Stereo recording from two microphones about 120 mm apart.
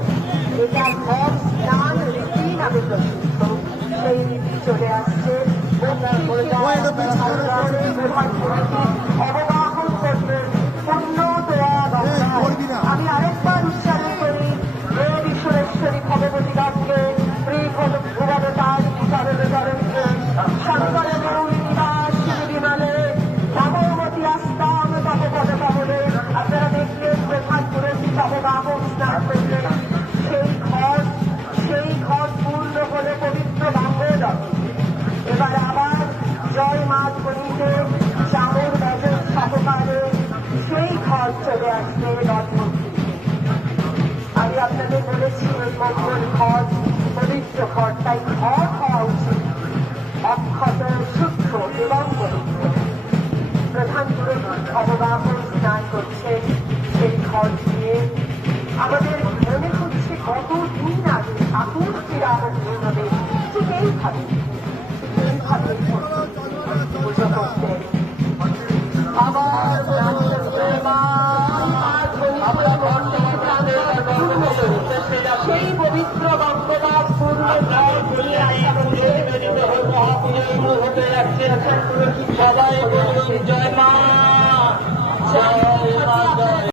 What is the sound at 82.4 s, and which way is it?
Music, 55° right (ahead or behind).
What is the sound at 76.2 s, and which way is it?
Music, 55° right (ahead or behind).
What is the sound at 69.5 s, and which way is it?
Music, 35° right (ahead or behind).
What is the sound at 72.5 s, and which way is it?
Music, 40° right (ahead or behind).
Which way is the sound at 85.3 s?
55° right (ahead or behind).